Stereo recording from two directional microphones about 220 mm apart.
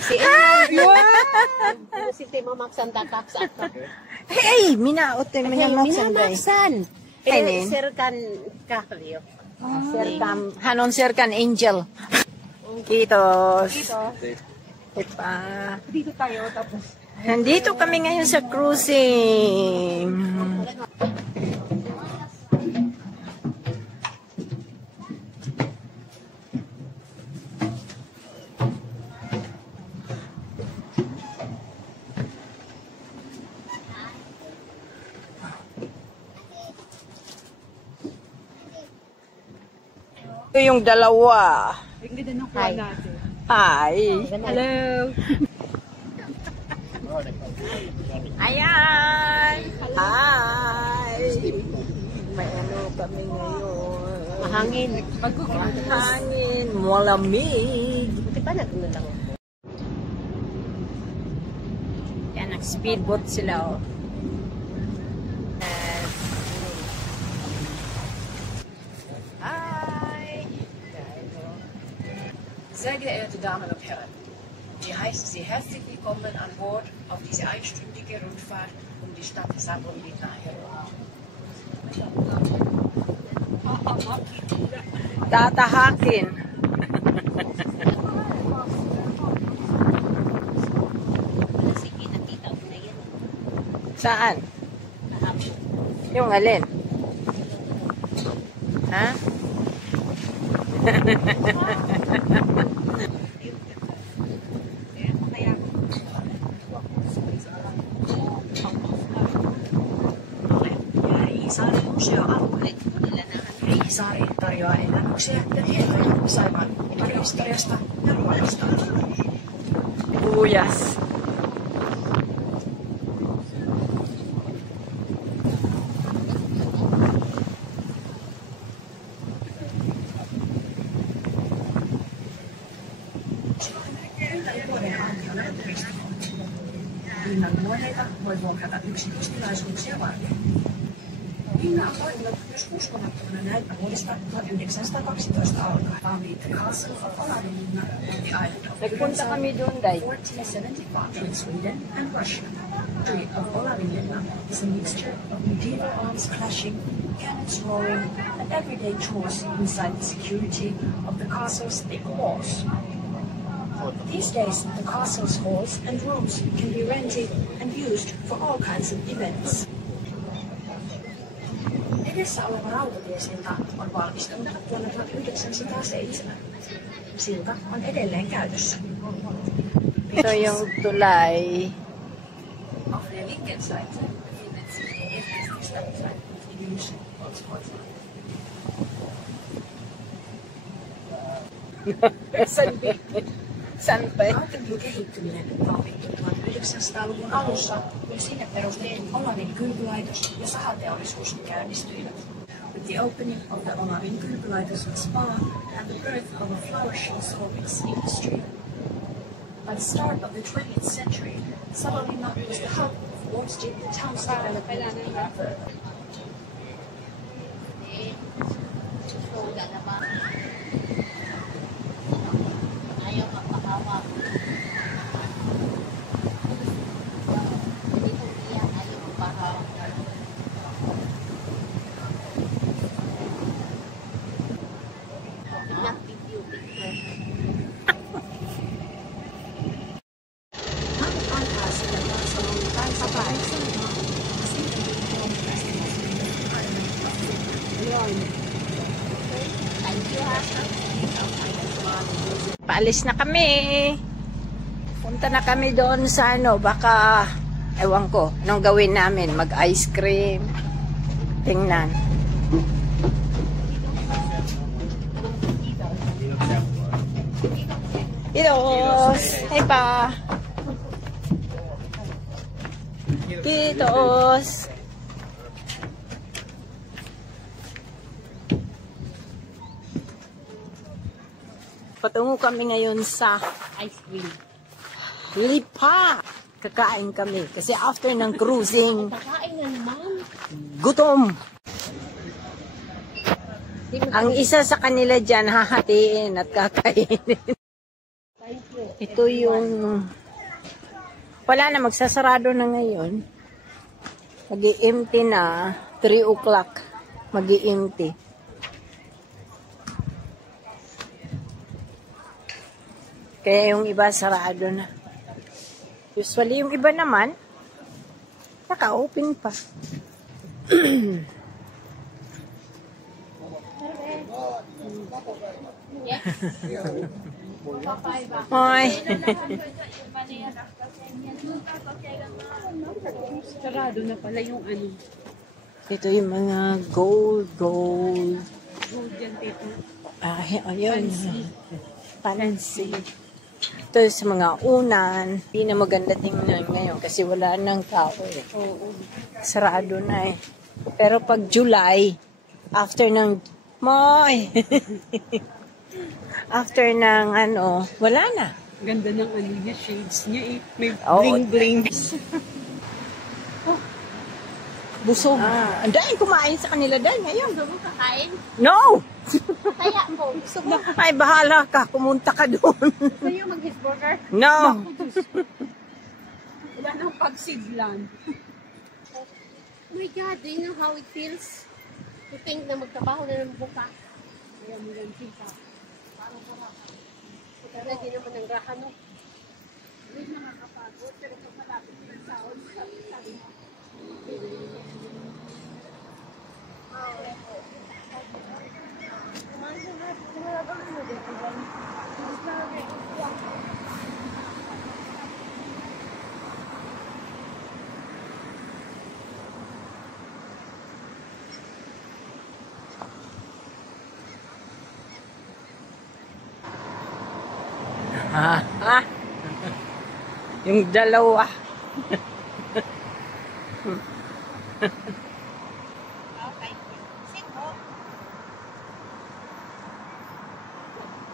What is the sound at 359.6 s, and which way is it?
Speech, 50° left (ahead or behind).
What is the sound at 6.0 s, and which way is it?
Speech, 30° right (ahead or behind).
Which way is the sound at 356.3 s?
15° left (ahead or behind).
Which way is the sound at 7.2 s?
Centre (ahead or behind).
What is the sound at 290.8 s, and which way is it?
Speech, 15° left (ahead or behind).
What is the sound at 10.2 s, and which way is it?
A woman's voice, 10° left (ahead or behind).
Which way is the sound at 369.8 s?
15° right (ahead or behind).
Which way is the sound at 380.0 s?
45° right (ahead or behind).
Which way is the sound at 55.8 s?
15° right (ahead or behind).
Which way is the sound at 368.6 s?
5° left (ahead or behind).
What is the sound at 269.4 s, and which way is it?
A woman's voice, centre (ahead or behind).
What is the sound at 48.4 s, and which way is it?
Child singing, 15° right (ahead or behind).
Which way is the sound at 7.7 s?
10° right (ahead or behind).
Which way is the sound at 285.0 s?
20° left (ahead or behind).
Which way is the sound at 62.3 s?
Centre (ahead or behind).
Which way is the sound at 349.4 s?
15° left (ahead or behind).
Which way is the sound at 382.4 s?
20° right (ahead or behind).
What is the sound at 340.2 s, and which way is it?
Speech, 20° left (ahead or behind).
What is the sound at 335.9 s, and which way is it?
A woman's voice, 15° left (ahead or behind).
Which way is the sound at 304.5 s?
15° right (ahead or behind).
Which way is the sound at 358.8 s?
55° left (ahead or behind).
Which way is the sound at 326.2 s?
5° left (ahead or behind).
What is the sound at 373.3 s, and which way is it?
Speech, 40° right (ahead or behind).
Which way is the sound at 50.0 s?
15° right (ahead or behind).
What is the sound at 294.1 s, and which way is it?
Speech, 10° left (ahead or behind).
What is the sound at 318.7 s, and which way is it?
A woman's voice, 15° right (ahead or behind).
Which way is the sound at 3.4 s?
5° left (ahead or behind).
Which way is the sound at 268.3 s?
20° left (ahead or behind).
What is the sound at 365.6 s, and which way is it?
Speech, 20° left (ahead or behind).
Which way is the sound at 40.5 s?
5° left (ahead or behind).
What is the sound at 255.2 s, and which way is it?
Speech, 5° left (ahead or behind).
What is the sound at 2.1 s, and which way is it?
Speech, 15° right (ahead or behind).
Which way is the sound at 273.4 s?
15° left (ahead or behind).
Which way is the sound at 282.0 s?
20° left (ahead or behind).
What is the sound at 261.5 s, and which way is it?
Speech, 10° left (ahead or behind).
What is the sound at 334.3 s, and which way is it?
Speech, 50° left (ahead or behind).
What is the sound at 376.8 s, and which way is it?
A woman's voice, 50° right (ahead or behind).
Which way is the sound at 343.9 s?
15° left (ahead or behind).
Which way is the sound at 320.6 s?
20° right (ahead or behind).